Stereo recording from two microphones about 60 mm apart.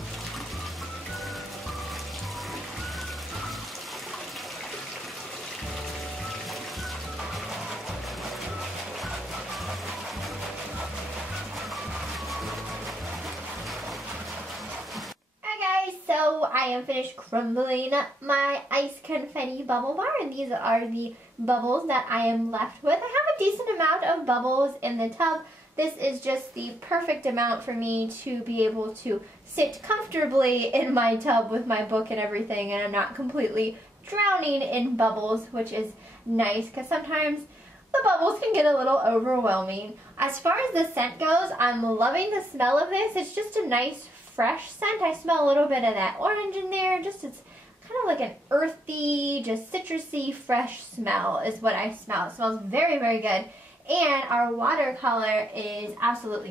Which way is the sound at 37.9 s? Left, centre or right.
Right.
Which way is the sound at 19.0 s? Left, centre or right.
Right.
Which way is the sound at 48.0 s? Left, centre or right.
Right.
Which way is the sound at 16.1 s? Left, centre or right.
Right.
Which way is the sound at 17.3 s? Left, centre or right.
Right.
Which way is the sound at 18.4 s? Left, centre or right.
Right.